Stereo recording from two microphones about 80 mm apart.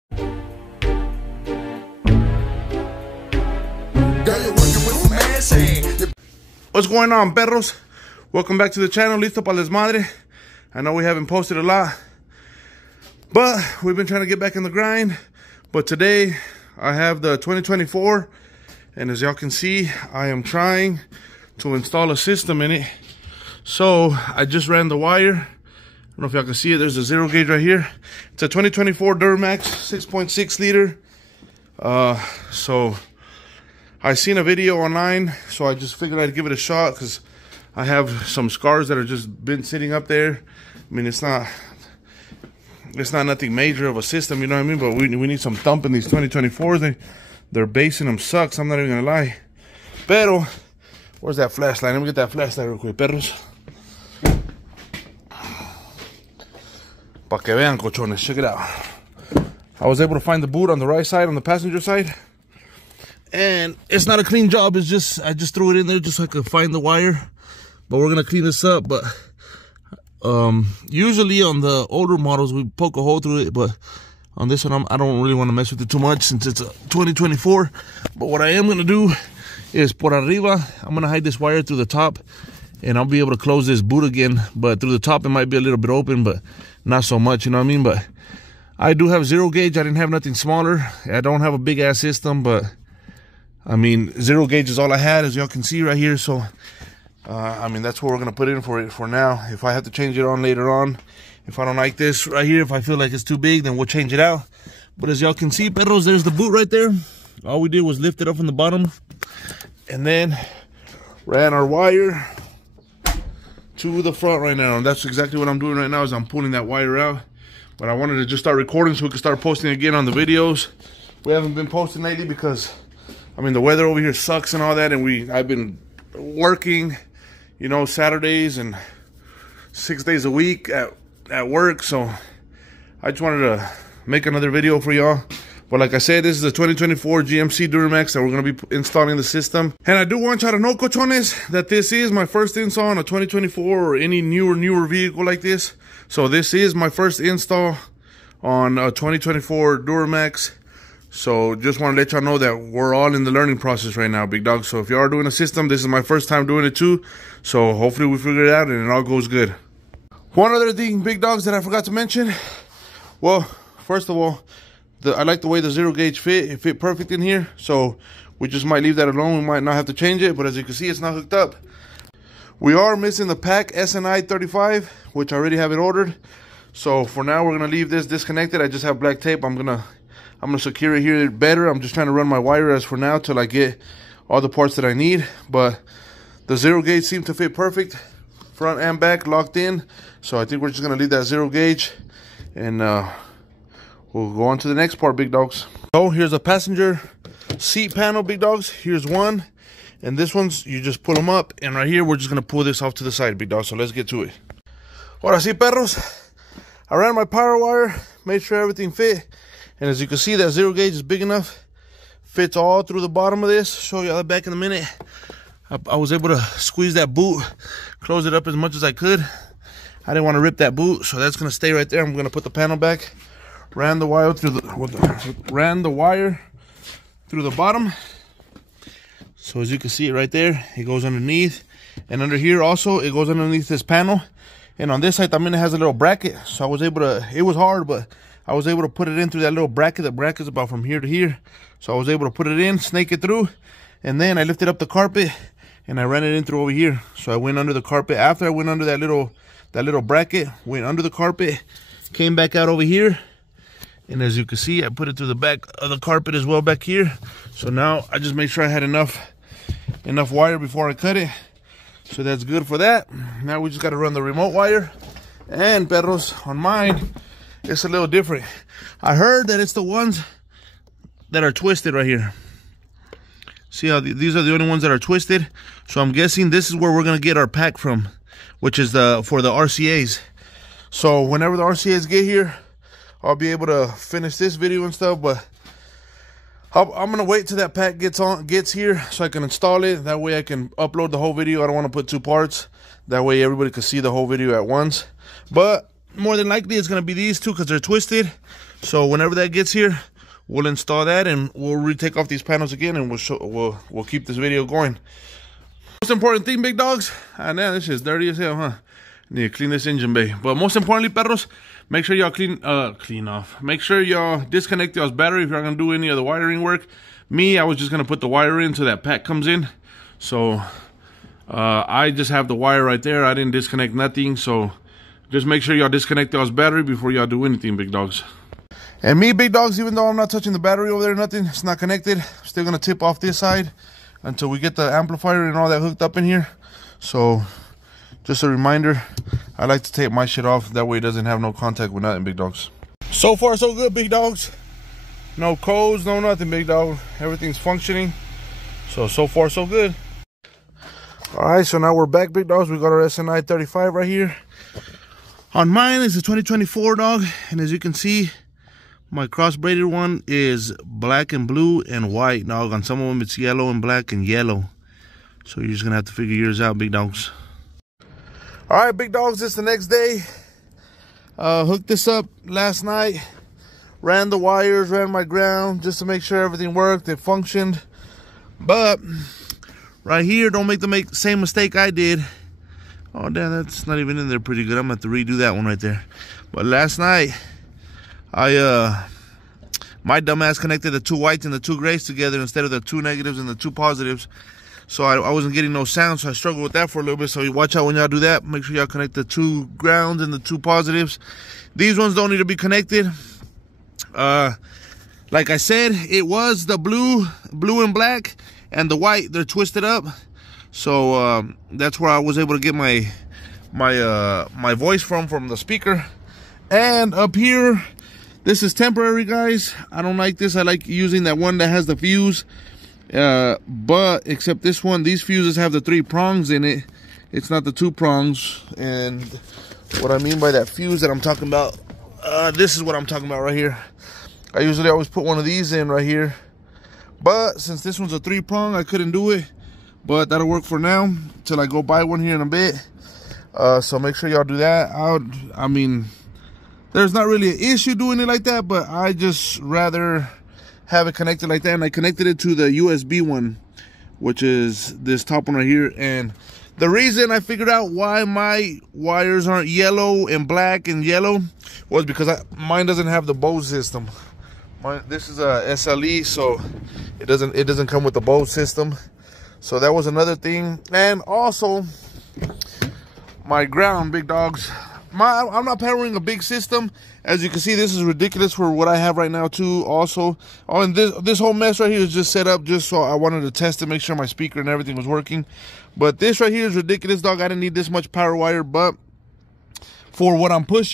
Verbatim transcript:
What's going on, perros? Welcome back to the channel. Listo para el desmadre. I know we haven't posted a lot, but we've been trying to get back in the grind. But today I have the twenty twenty-four, and as y'all can see, I am trying to install a system in it. So I just ran the wire. I don't know if y'all can see it. There's a zero gauge right here. It's a twenty twenty-four Duramax six point six liter. Uh, so I seen a video online, so I just figured I'd give it a shot because I have some scars that are just been sitting up there. I mean, it's not it's not nothing major of a system, you know what I mean? But we we need some thump in these twenty twenty-fours. They their bass in them sucks. I'm not even gonna lie. Pero where's that flashlight? Let me get that flashlight real quick, perros. Pa que vean, cochones. Check it out. I was able to find the boot on the right side, on the passenger side. And it's not a clean job. It's just, I just threw it in there just so I could find the wire. But we're going to clean this up. But um, usually on the older models, we poke a hole through it. But on this one, I'm, I don't really want to mess with it too much since it's a twenty twenty-four. But what I am going to do is por arriba, I'm going to hide this wire through the top. And I'll be able to close this boot again. But through the top, it might be a little bit open, but not so much, you know what I mean? But I do have zero gauge. I didn't have nothing smaller. I don't have a big ass system, but I mean, zero gauge is all I had, as y'all can see right here. So, uh, I mean, that's what we're going to put in for it for now. If I have to change it on later on, if I don't like this right here, if I feel like it's too big, then we'll change it out. But as y'all can see, perros, there's the boot right there. All we did was lift it up from the bottom and then ran our wire to the front right now. And that's exactly what I'm doing right now, is I'm pulling that wire out. But I wanted to just start recording so we could start posting again on the videos. We haven't been posting lately because I mean, the weather over here sucks and all that, and we I've been working, you know, Saturdays and six days a week at, at work, so I just wanted to make another video for y'all. But like I said, this is the twenty twenty-four G M C Duramax that we're going to be installing the system. And I do want y'all to know, cochones, that this is my first install on a twenty twenty-four or any newer, newer vehicle like this. So this is my first install on a twenty twenty-four Duramax. So just want to let y'all know that we're all in the learning process right now, big dog. So if you are doing a system, this is my first time doing it too. So hopefully we figure it out and it all goes good. One other thing, big dogs, that I forgot to mention. Well, first of all, the, I like the way the zero gauge fit. It fit perfect in here. So we just might leave that alone. We might not have to change it. But as you can see, it's not hooked up. We are missing the Pack S N I thirty-five, which I already have it ordered. So for now, we're going to leave this disconnected. I just have black tape. I'm going to... I'm going to secure it here better. I'm just trying to run my wire as for now till I get all the parts that I need. But the zero gauge seemed to fit perfect. Front and back locked in. So I think we're just going to leave that zero gauge. And uh, we'll go on to the next part, big dogs. So here's a passenger seat panel, big dogs. Here's one. And this one's, you just pull them up. And right here, we're just going to pull this off to the side, big dogs. So let's get to it. Ahora sí, perros. I ran my power wire. Made sure everything fit. And as you can see, that zero gauge is big enough. Fits all through the bottom of this. Show y'all that back in a minute. I, I was able to squeeze that boot, close it up as much as I could. I didn't want to rip that boot, so that's gonna stay right there. I'm gonna put the panel back. Ran the wire through the ran the wire through the bottom. So as you can see it right there, it goes underneath. And under here also, it goes underneath this panel. And on this side, también it has a little bracket. So I was able to, it was hard, but I was able to put it in through that little bracket. The bracket's about from here to here. So I was able to put it in, snake it through. And then I lifted up the carpet and I ran it in through over here. So I went under the carpet. After I went under that little that little bracket, went under the carpet, came back out over here. And as you can see, I put it through the back of the carpet as well back here. So now I just made sure I had enough enough wire before I cut it. So that's good for that. Now we just got to run the remote wire. And perros, on mine, it's a little different. I heard that it's the ones that are twisted right here. See how the, these are the only ones that are twisted. So I'm guessing this is where we're going to get our pack from, which is the for the R C As. So whenever the R C As get here, I'll be able to finish this video and stuff. But I'll, I'm going to wait till that pack gets on gets here so I can install it. That way I can upload the whole video. I don't want to put two parts. That way everybody can see the whole video at once. But more than likely it's going to be these two because they're twisted. So whenever that gets here, we'll install that and we'll retake off these panels again, and we'll show, we'll we'll keep this video going. Most important thing, big dogs. Ah, man, this is dirty as hell, huh? Need to clean this engine bay. But most importantly, perros, make sure y'all clean uh clean off. Make sure y'all disconnect y'all's battery if you're gonna do any of the wiring work. Me, I was just gonna put the wire in so that pack comes in. So uh I just have the wire right there. I didn't disconnect nothing. So just make sure y'all disconnect y'all's battery before y'all do anything, big dogs. And me, big dogs, even though I'm not touching the battery over there, nothing, it's not connected, I'm still gonna tip off this side until we get the amplifier and all that hooked up in here. So just a reminder, I like to tape my shit off, that way it doesn't have no contact with nothing, big dogs. So far so good, big dogs. No codes, no nothing, big dog. Everything's functioning. So so far so good. All right, so now we're back, big dogs. We got our S N I thirty-five right here. On mine is a twenty twenty-four, dog, and as you can see, my cross braided one is black and blue and white, dog. On some of them it's yellow and black and yellow. So you're just gonna have to figure yours out, big dogs. All right, big dogs, it's the next day. Uh, hooked this up last night. Ran the wires, ran my ground just to make sure everything worked, it functioned. But right here, don't make the make same mistake I did. Oh, damn, that's not even in there pretty good. I'm gonna have to redo that one right there. But last night, I, uh, my dumbass connected the two whites and the two grays together instead of the two negatives and the two positives. So I, I wasn't getting no sound, so I struggled with that for a little bit. So you watch out when y'all do that. Make sure y'all connect the two grounds and the two positives. These ones don't need to be connected. Uh, like I said, it was the blue, blue and black, and the white, they're twisted up. So um, that's where I was able to get my my uh, my voice from, from the speaker. And up here, this is temporary, guys. I don't like this. I like using that one that has the fuse. Uh, but except this one, these fuses have the three prongs in it. It's not the two prongs. And what I mean by that fuse that I'm talking about, uh, this is what I'm talking about right here. I usually always put one of these in right here. But since this one's a three prong, I couldn't do it. But that'll work for now till I go buy one here in a bit. Uh, so make sure y'all do that. I would, I mean, there's not really an issue doing it like that, but I just rather have it connected like that. And I connected it to the U S B one, which is this top one right here. And the reason I figured out why my wires aren't yellow and black and yellow was because I, mine doesn't have the Bose system. Mine, this is a S L E, so it doesn't it doesn't come with the Bose system. So that was another thing. And also my ground, big dogs. My, I'm not powering a big system. As you can see, this is ridiculous for what I have right now too. Also, oh, and this this whole mess right here is just set up just so I wanted to test to make sure my speaker and everything was working. But this right here is ridiculous, dog. I didn't need this much power wire, but for what I'm pushing,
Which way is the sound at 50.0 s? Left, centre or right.
Centre.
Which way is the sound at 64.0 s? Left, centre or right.
Right.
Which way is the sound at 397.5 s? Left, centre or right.
Right.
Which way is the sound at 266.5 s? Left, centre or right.
Centre.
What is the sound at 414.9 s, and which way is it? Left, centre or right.
A man's voice, centre.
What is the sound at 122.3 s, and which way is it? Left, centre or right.
A man's voice, left.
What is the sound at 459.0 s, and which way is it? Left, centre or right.
Speech, centre.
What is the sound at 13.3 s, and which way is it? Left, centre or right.
Speech, left.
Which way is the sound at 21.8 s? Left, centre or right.
Left.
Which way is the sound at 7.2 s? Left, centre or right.
Left.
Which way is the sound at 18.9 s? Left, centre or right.
Centre.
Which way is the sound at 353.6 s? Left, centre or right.
Left.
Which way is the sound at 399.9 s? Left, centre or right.
Left.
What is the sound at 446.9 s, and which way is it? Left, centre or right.
Speech, left.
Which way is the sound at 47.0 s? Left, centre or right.
Right.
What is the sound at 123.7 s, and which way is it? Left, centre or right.
Speech, left.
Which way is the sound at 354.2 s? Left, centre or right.
Centre.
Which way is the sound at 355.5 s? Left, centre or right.
Centre.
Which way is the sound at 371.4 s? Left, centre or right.
Centre.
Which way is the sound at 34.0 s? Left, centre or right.
Centre.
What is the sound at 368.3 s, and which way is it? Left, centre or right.
A man's voice, centre.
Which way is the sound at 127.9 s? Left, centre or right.
Left.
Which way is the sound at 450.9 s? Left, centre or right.
Left.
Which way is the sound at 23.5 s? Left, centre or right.
Left.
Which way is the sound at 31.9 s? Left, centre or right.
Centre.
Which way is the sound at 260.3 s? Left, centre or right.
Centre.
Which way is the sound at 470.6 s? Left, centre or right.
Left.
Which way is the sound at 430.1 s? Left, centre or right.
Left.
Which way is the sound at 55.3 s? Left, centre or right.
Left.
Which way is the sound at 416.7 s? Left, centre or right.
Left.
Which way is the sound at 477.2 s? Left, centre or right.
Left.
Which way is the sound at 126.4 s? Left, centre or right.
Left.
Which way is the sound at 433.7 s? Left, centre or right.
Centre.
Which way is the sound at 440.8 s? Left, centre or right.
Left.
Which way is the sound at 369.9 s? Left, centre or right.
Left.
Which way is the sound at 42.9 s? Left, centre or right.
Centre.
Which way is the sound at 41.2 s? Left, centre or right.
Centre.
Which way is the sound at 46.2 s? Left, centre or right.
Centre.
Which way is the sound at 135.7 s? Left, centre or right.
Centre.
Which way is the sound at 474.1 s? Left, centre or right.
Centre.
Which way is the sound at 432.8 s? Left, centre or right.
Centre.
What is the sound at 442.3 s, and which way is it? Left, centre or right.
Speech, left.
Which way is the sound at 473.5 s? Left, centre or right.
Centre.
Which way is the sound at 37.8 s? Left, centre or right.
Centre.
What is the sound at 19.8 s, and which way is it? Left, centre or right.
A man's voice, left.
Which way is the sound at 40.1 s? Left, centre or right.
Centre.